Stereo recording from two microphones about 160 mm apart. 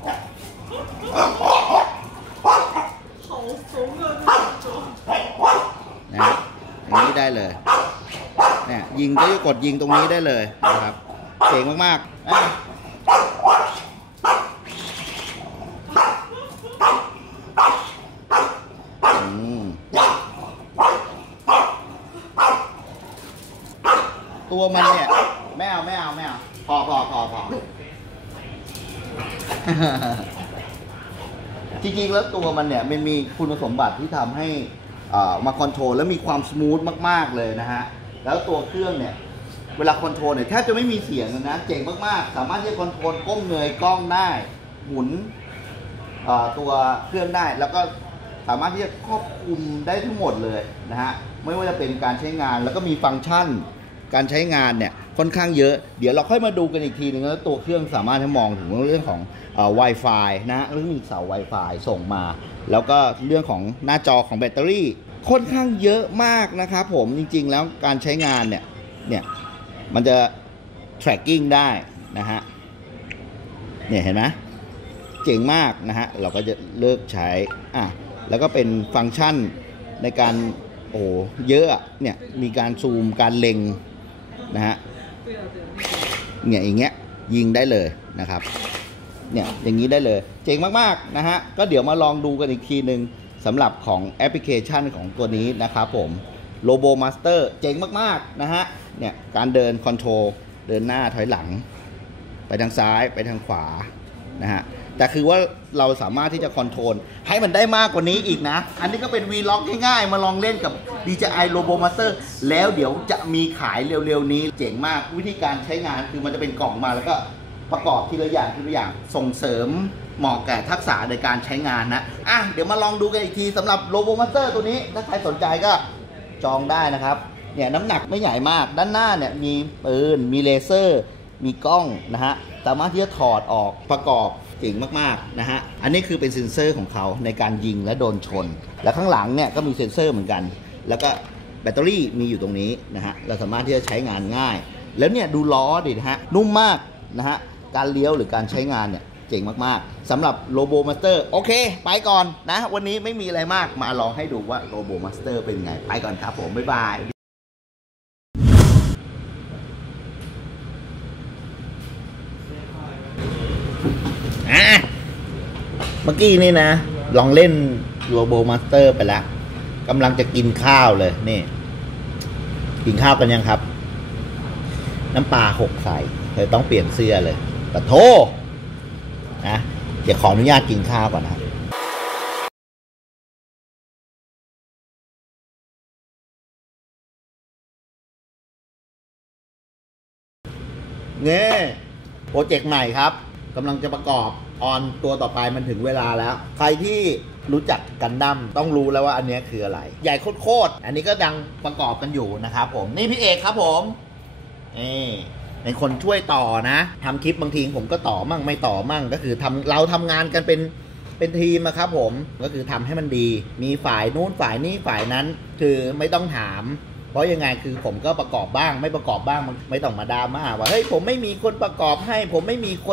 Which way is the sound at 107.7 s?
5° left (ahead or behind).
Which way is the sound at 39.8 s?
10° left (ahead or behind).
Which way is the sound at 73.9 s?
65° left (ahead or behind).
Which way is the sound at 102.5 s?
70° left (ahead or behind).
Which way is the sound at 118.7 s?
15° left (ahead or behind).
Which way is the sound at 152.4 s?
Centre (ahead or behind).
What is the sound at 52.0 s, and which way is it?
A man's voice, 15° left (ahead or behind).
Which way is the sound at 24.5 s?
55° left (ahead or behind).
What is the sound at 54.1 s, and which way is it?
A man's voice, 70° left (ahead or behind).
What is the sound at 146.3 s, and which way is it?
A man's voice, 20° left (ahead or behind).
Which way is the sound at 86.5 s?
65° left (ahead or behind).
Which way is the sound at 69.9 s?
55° left (ahead or behind).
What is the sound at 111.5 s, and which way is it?
Speech, 15° left (ahead or behind).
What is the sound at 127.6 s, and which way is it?
A man's voice, 40° left (ahead or behind).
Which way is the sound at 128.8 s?
25° left (ahead or behind).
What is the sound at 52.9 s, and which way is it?
A man's voice, 30° left (ahead or behind).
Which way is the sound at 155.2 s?
20° left (ahead or behind).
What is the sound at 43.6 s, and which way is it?
A man's voice, 15° left (ahead or behind).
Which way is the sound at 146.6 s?
30° left (ahead or behind).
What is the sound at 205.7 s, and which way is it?
Speech, 10° right (ahead or behind).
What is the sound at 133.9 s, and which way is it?
A man's voice, 40° left (ahead or behind).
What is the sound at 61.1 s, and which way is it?
A man's voice, 40° left (ahead or behind).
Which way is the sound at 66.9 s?
50° left (ahead or behind).